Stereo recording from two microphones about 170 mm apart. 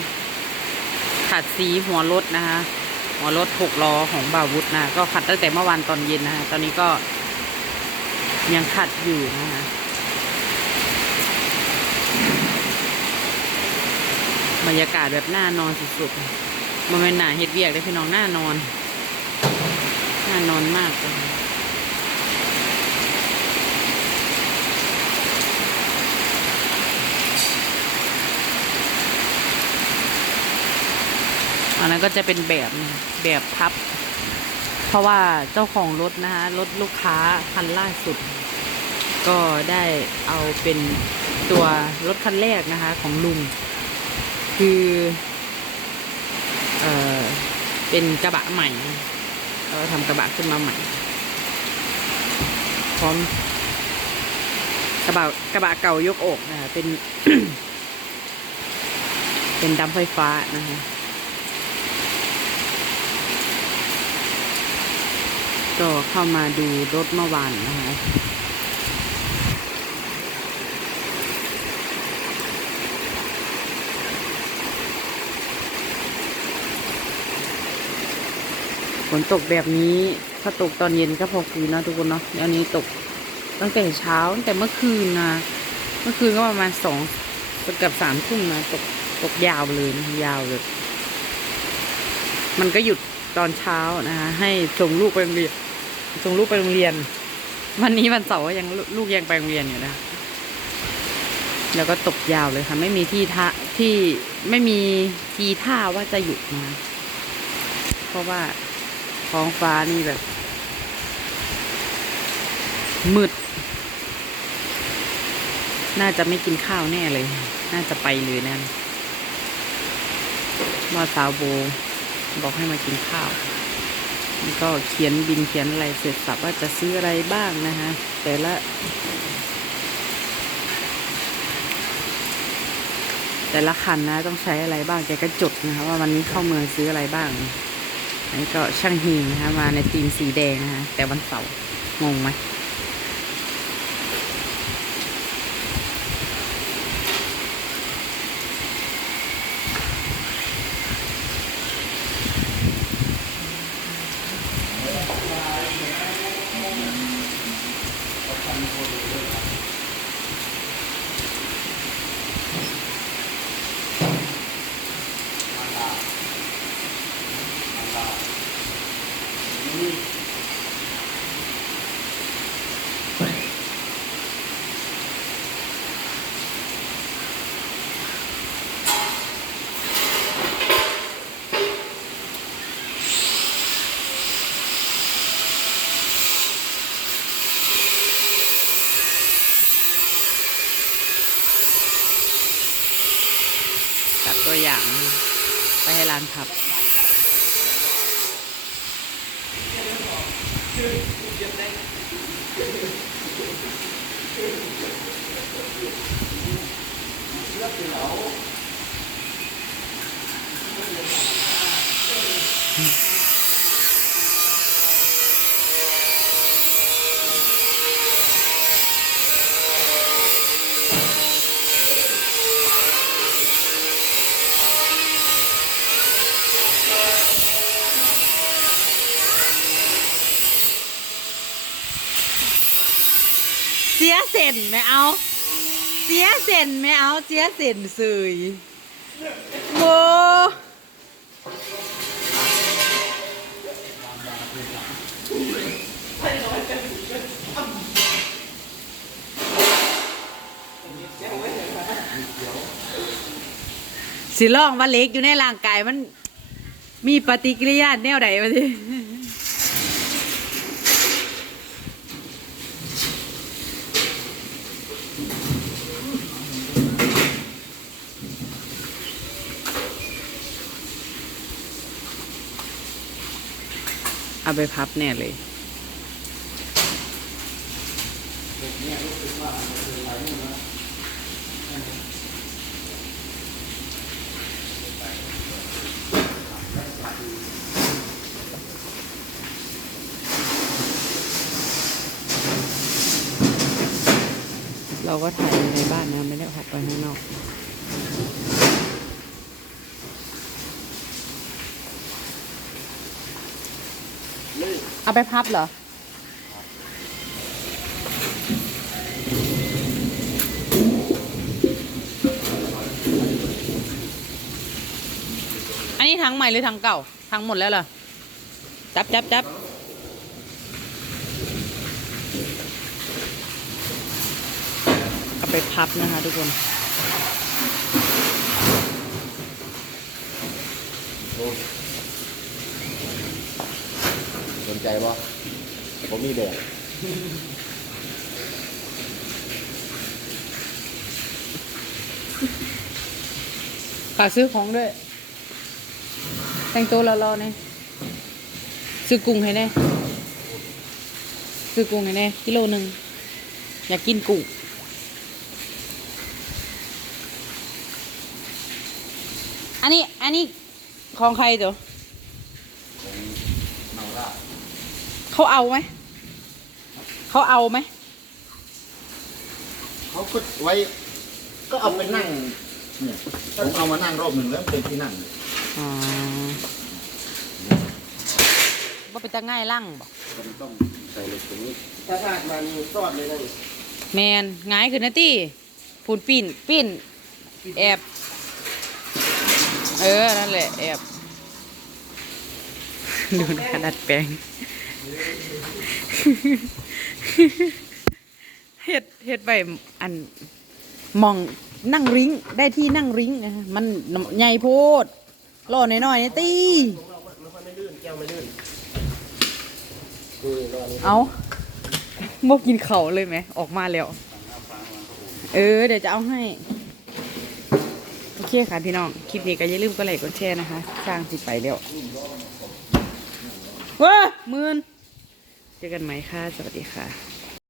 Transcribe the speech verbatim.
ขัดสีหัวรถนะคะหัวรถหกล้อของบ่าววุฒินะก็ขัดตั้งแต่เมื่อวานตอนเย็นนะคะตอนนี้ก็ยังขัดอยู่นะคะบรรยากาศแบบน่านอนสุดๆมันเป็นหน้าเฮ็ดเวียกเลยพี่น้องน่านอนน่านอนมากเลยอันนั้นก็จะเป็นแบบแบบพับเพราะว่าเจ้าของรถนะคะรถลูกค้าคันล่าสุดก็ได้เอาเป็นตัวรถคันแรกนะคะของลุงคือเอ่อเป็นกระบะใหม่เราทำกระบะขึ้นมาใหม่พร้อมกระบะกระบะเก่ายกอกนะคะเป็น เป็นดัมไฟฟ้านะคะก็เข้ามาดูรถเมื่อวานนะคะฝนตกแบบนี้ถ้าตกตอนเย็นก็พอคืนนะทุกคนเนาะแล้วนี้ตกตั้งแต่เช้าตั้งแต่เมื่อคืนนะเมื่อคืนก็ประมาณสองเกือบสามทุ่มนะตกตกยาวเลยยาวเลยมันก็หยุดตอนเช้านะคะให้ส่งลูกไปโรงเรียนส่งลูกไปโรงเรียนวันนี้วันเสาร์ยังลูกยังไปโรงเรียนอยู่นะแล้วก็ตกยาวเลยค่ะไม่มีที่ท่าที่ไม่มีทีท่าว่าจะหยุดนะเพราะว่าท้องฟ้านี่แบบมืดน่าจะไม่กินข้าวแน่เลยน่าจะไปเลยนั่นว่าสาวโบบอกให้มากินข้าวนี่ก็เขียนบินเขียนอะไรเสร็จสับว่าจะซื้ออะไรบ้างนะคะแต่ละแต่ละคันนะต้องใช้อะไรบ้างแกก็จดนะคะว่าวันนี้เข้าเมืองซื้ออะไรบ้างอันนี้ก็ช่างหิงนะคะมาในธีมสีแดงนะคะแต่วันเสาร์งงไหมตัวอย่างไปให้ร้านพับ เสียเส้นไหมเอาเสียเส้นไหมเอาเสียเส้นเสยโว้สิลองว่าเล็กอยู่ในร่างกายมันมีปฏิกิริยาแนวใดวะทีเอาไปพับแน่เลยเราก็ถ่ายในบ้านนะไม่ได้ออกไปข้างนอกเอาไปพับเหรออันนี้ทั้งใหม่หรือทั้งเก่าทั้งหมดแล้วเหรอจับจับจับเอาไปพับนะคะทุกคนสนใจป่ะผมมีแบบฝากซื้อของด้วยแต่งตัวรอๆเนี่ยซื้อกุ้งให้แน่ซื้อกุ้งให้แน่กิโลหนึ่งอยากกินกุ้งอันนี้อันนี้ของใครตัวเขาเอาไหมเขาเอาไหมเขาก็ไว้ก็เอาไปนั่งเนี่ยผมเอามานั่งรอบหนึ่งแล้วเป็นที่นั่งอ๋อว่าเป็นตะง่ายลั่งบอกต้องใส่เหล็กตรงนี้ถ้าหากมันซอดเลยนะแมนง่ายขึ้นนะตี้ผูนปีนปีนแอบเออนั่นแหละแอบดูนะดัดแปลงเฮ็ดเฮ็ดไปอันมองนั่งริ้งได้ที่นั่งริ้งนะมันใหญ่โพดล่อน้อยๆนี่ตีเอาโมกินเข่าเลยไหมออกมาแล้วเออเดี๋ยวจะเอาให้โอเคค่ะพี่น้องคลิปนี้ก็อย่าลืมกดไลค์กดแชร์นะคะสร้างสิไปแล้วว้าหมื่นเจอกันไหมค่ะสวัสดีค่ะ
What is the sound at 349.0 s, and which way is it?
Speech, 60° left (ahead or behind).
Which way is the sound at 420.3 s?
Centre (ahead or behind).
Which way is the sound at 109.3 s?
5° left (ahead or behind).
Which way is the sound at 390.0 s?
20° left (ahead or behind).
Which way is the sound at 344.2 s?
55° left (ahead or behind).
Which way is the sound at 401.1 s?
20° right (ahead or behind).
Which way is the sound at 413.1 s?
Centre (ahead or behind).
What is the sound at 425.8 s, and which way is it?
Speech, 5° right (ahead or behind).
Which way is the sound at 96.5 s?
5° left (ahead or behind).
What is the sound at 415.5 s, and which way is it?
Speech, 15° right (ahead or behind).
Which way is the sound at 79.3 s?
15° left (ahead or behind).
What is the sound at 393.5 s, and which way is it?
Speech, 5° left (ahead or behind).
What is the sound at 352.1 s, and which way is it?
Speech, 45° left (ahead or behind).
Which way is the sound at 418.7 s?
15° right (ahead or behind).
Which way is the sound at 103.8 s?
5° right (ahead or behind).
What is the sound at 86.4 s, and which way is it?
Speech, 10° left (ahead or behind).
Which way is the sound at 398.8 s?
5° left (ahead or behind).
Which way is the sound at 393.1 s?
20° left (ahead or behind).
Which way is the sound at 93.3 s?
Centre (ahead or behind).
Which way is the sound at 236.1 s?
20° right (ahead or behind).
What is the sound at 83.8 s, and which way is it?
Speech, 30° left (ahead or behind).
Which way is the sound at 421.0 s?
15° right (ahead or behind).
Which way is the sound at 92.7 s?
15° left (ahead or behind).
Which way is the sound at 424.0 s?
30° right (ahead or behind).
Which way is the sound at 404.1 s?
25° right (ahead or behind).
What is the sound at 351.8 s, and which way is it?
Speech, 65° left (ahead or behind).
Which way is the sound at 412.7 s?
20° left (ahead or behind).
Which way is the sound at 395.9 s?
10° left (ahead or behind).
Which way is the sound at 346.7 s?
60° left (ahead or behind).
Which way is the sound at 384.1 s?
25° left (ahead or behind).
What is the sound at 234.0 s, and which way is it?
Speech, 20° right (ahead or behind).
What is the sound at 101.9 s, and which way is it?
Speech, 10° right (ahead or behind).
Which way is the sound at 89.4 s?
15° left (ahead or behind).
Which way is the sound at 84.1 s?
15° left (ahead or behind).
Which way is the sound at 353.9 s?
35° left (ahead or behind).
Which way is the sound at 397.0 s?
10° left (ahead or behind).